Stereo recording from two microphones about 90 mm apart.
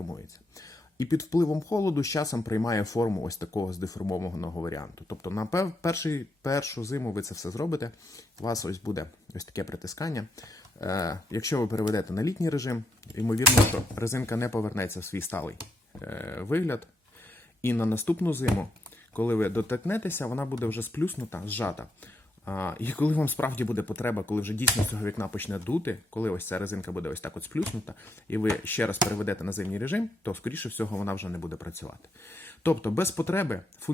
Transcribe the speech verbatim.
формується. І під впливом холоду з часом приймає форму ось такого здеформованого варіанту. Тобто на перший, першу зиму ви це все зробите, у вас ось буде ось таке притискання. Е, якщо ви переведете на літній режим, ймовірно, то резинка не повернеться в свій сталий е, вигляд. І на наступну зиму, коли ви доторкнетеся, вона буде вже сплюснута, зжата. А, і коли вам справді буде потреба, коли вже дійсно цього вікна почне дути, коли ось ця резинка буде ось так от сплюснута, і ви ще раз переведете на зимній режим, то, скоріше всього, вона вже не буде працювати. Тобто, без потреби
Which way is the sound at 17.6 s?
25° left (ahead or behind).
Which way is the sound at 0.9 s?
40° left (ahead or behind).